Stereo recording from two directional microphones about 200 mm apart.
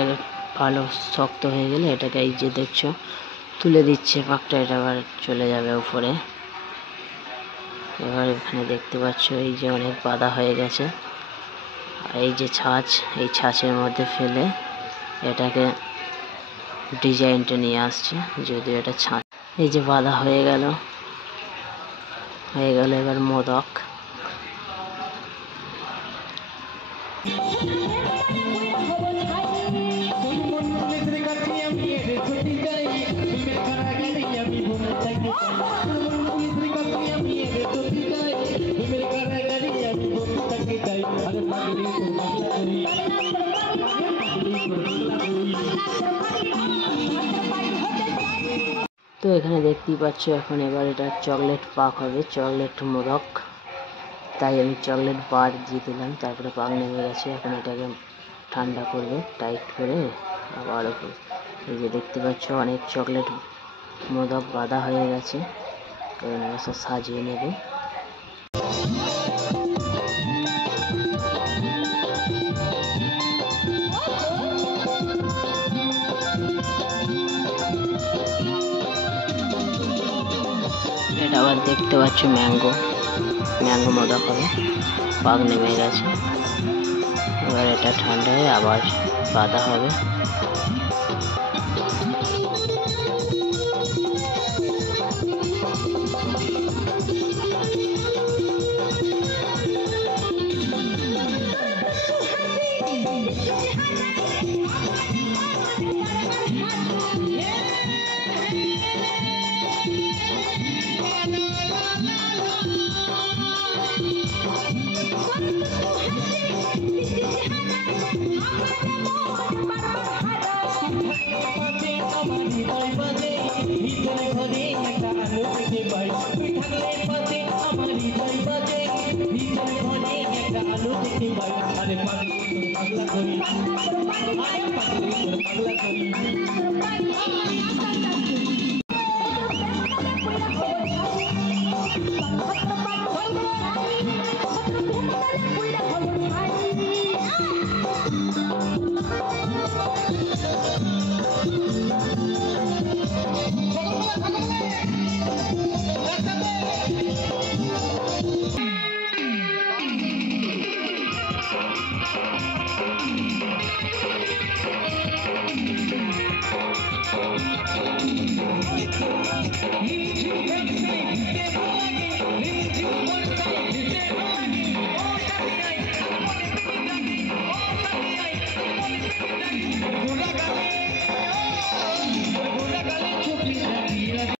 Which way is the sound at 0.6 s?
15° left (ahead or behind).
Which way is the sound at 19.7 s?
20° left (ahead or behind).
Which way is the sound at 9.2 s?
15° left (ahead or behind).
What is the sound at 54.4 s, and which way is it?
Speech, 15° left (ahead or behind).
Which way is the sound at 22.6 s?
20° left (ahead or behind).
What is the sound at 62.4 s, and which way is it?
Speech, 20° left (ahead or behind).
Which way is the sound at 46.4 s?
70° left (ahead or behind).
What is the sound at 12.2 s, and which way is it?
Speech, 15° left (ahead or behind).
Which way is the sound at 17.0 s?
15° left (ahead or behind).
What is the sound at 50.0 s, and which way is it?
Speech, 20° left (ahead or behind).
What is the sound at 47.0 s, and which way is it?
Music, 25° left (ahead or behind).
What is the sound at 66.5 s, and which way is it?
Speech, 20° left (ahead or behind).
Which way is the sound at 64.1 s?
15° left (ahead or behind).